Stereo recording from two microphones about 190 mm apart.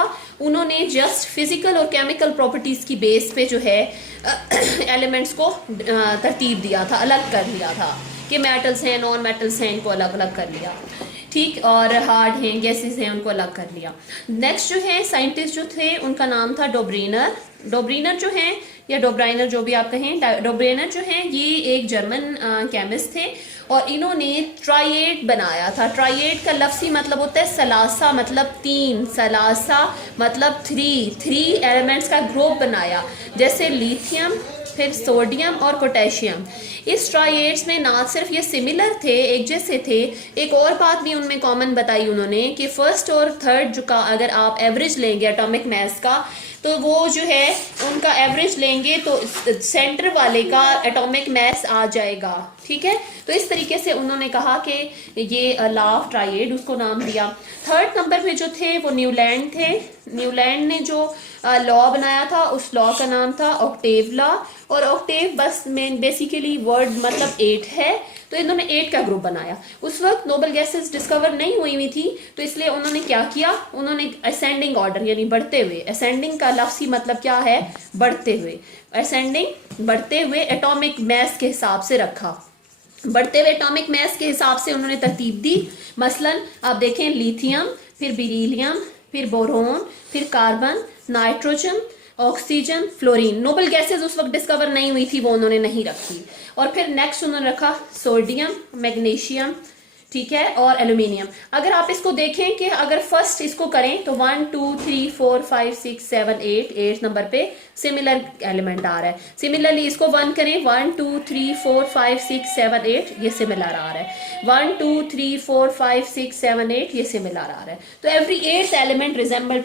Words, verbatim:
उन्होंने just physical और chemical properties की बेस पे जो है एलिमेंट्स को तरतीब दिया था, अलग कर लिया था कि मेटल्स हैं, नॉन मेटल्स हैं, इनको अलग अलग कर लिया, ठीक, और हार्ड हैं, गैसेस हैं, उनको अलग कर लिया। नेक्स्ट जो है साइंटिस्ट जो थे उनका नाम था डोब्रीनर। डोब्रीनर जो हैं या डोब्राइनर जो भी आप कहें, डोब्रीनर जो हैं ये एक जर्मन केमिस्ट थे और इन्होंने ट्राइएड बनाया था। ट्राइएड का लफ्ज़ी मतलब होता है सलासा, मतलब तीन, सलासा मतलब थ्री, थ्री एलिमेंट्स का ग्रुप बनाया, जैसे लिथियम, फिर सोडियम और पोटेशियम। इस ट्राइएड्स में ना सिर्फ ये सिमिलर थे, एक जैसे थे, एक और बात भी उनमें कॉमन बताई उन्होंने कि फर्स्ट और थर्ड जो का अगर आप एवरेज लेंगे एटॉमिक मास का, तो वो जो है उनका एवरेज लेंगे तो सेंटर वाले का एटॉमिक मास आ जाएगा, ठीक है। तो इस तरीके से उन्होंने कहा कि ये लॉ ऑफ ट्राइएड, उसको नाम दिया। थर्ड नंबर पे जो थे वो न्यूलैंड थे। न्यूलैंड ने जो लॉ बनाया था उस लॉ का नाम था ऑक्टेव लॉ, और ऑक्टेव बस मेन बेसिकली वर्ड मतलब एट है, तो इन्होंने एट का ग्रुप बनाया। उस वक्त नोबल गैसेस डिस्कवर नहीं हुई हुई थी, तो इसलिए उन्होंने क्या किया, उन्होंने असेंडिंग ऑर्डर यानी बढ़ते हुए, असेंडिंग का लफ्ज़ी मतलब क्या है, बढ़ते हुए, असेंडिंग बढ़ते हुए एटॉमिक मास के हिसाब से रखा, बढ़ते हुए एटॉमिक मास के हिसाब से उन्होंने तरतीब दी। मसलन आप देखें लिथियम, फिर बेरिलियम, फिर बोरोन, फिर carbon, nitrogen, oxygen, fluorine. Noble gases उस वक्त डिस्कवर नहीं हुई थी, वो उन्होंने नहीं रखी। और फिर नेक्स्ट उन्होंने रखा सोडियम, मैग्नीशियम, ठीक है, और एल्यूमिनियम। अगर आप इसको देखें कि अगर फर्स्ट इसको करें तो one two three four five six seven eight, eight number पे सिमिलर एलिमेंट आ रहा है। सिमिलरली इसको वन करें, one two three four five six seven eight, ये सिमिलर आ रहा है। One two three four five six seven eight, ये similar आ रहा है। तो एवरी एट्थ एलिमेंट रिजेंबल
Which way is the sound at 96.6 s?
55° left (ahead or behind).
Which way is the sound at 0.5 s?
60° left (ahead or behind).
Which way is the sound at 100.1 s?
55° left (ahead or behind).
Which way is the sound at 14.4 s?
60° left (ahead or behind).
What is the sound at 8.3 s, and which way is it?
A woman's voice, 50° left (ahead or behind).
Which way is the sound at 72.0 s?
50° left (ahead or behind).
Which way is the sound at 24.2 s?
60° left (ahead or behind).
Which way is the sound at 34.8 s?
55° left (ahead or behind).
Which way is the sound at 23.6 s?
55° left (ahead or behind).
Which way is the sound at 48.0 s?
40° left (ahead or behind).